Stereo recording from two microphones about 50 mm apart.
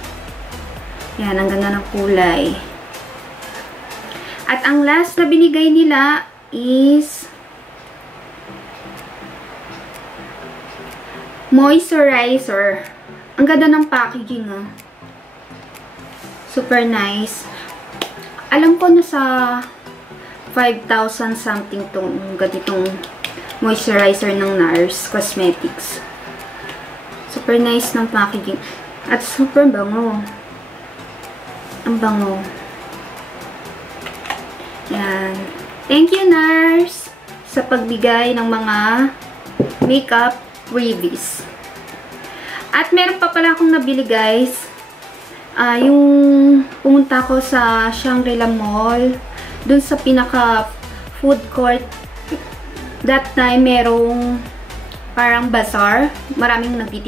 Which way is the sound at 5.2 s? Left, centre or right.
Centre.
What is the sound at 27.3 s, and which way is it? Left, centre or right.
Speech, centre.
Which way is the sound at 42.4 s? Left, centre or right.
Centre.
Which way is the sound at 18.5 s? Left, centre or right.
Centre.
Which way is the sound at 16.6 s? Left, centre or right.
Centre.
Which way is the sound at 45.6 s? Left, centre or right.
Centre.